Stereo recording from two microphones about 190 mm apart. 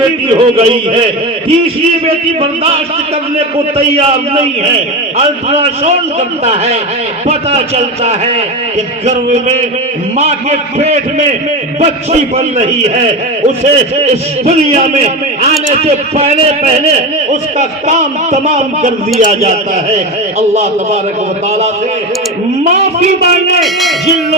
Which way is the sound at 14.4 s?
35° right (ahead or behind).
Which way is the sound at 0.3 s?
25° right (ahead or behind).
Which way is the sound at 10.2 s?
35° right (ahead or behind).